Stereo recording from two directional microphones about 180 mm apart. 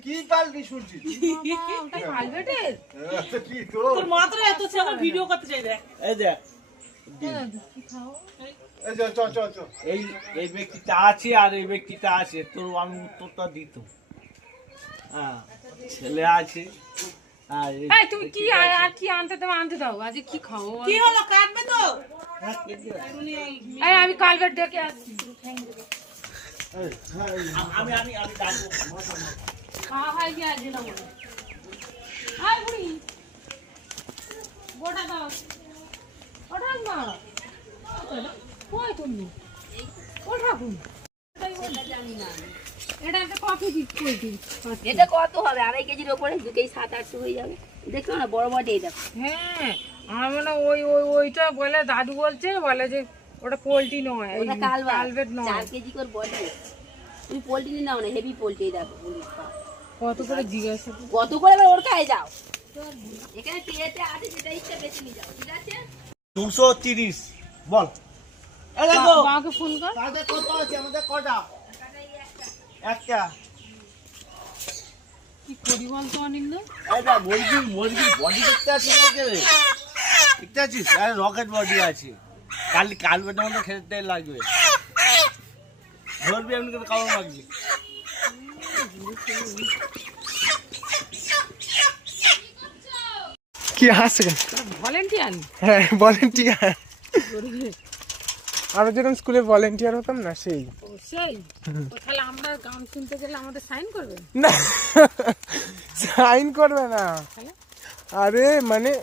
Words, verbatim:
কি পাল্টি শুনছি ওটা কালবেটের আচ্ছা কি তো তোর মাত্র এত ছেলে ভিডিও করতে চাই দেখ এই দেখ কি খাও এই যে চল চল চল এই এই ব্যক্তিটা আছে আর এই ব্যক্তিটা আছে তোর আমি উত্তরটা দিত হ্যাঁ ছেলে আছে আর এই তুমি কি আর কি আনতে দাও আনতে দাও আজ কি খাও কি হলো কাটবে তো এই আমি কালবেট ডেকে আসছি আমি আমি আমি ডাকবো হ্যাঁ ভাই কি আজ না বলে আই বুড়ি গোটা দাও ওঠা না কই তুমি ওঠা তুমি এটা জানি না এটা একটা কফি দিই কই দিই এটা কত হবে আড়াই কেজির উপরে দু কেজি সাত আটশো হয়ে যাবে দেখো না বড় বড় এই দেখো হ্যাঁ আমার না ওই ওই ওইটা বলে দাদু বলছে বলে যে ওটা পোল্ট্রি নয় ওটা কালভেট নয় চার কেজি করে বডি তুমি পোল্ট্রি নাও না হেভি পোল্ট্রি দেখো কত করে জিজ্ঞাসা কত করে ওর কাছে যাও এখানে টিয়েতে আছে যেটা ইচ্ছা বেশি নিয়ে যাও ঠিক আছে দুশো তিরিশ বল এই দেখো বাবাকে ফোন কর তাতে কত আছে আমাদের কটা একটা কি করি বল তো অনিন্দ এইটা মুরগি মুরগি বডি দেখতে আছে না রে দেখতে আছিস আরে রকেট বডি আছে কাল কালবেটের মধ্যে খেতে লাগবে ধরবি এমনি করে খাওয়া লাগবে কি হাসছেন ভলান্টিয়ার হ্যাঁ ভলান্টিয়ার আমরা যখন স্কুলে ভলান্টিয়ার হতাম না সেই সেই তাহলে আমরা গান শুনতে গেলে আমাদের সাইন করবে না সাইন করবে না আরে মানে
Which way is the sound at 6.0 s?
50° right (ahead or behind).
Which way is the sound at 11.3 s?
50° right (ahead or behind).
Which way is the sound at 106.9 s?
5° right (ahead or behind).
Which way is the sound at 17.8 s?
20° left (ahead or behind).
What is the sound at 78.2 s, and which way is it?
Speech, 35° right (ahead or behind).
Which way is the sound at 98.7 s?
10° right (ahead or behind).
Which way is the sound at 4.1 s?
35° right (ahead or behind).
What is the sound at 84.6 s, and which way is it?
Dog, 10° left (ahead or behind).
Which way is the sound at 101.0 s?
35° left (ahead or behind).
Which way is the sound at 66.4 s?
10° left (ahead or behind).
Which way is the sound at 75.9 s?
75° left (ahead or behind).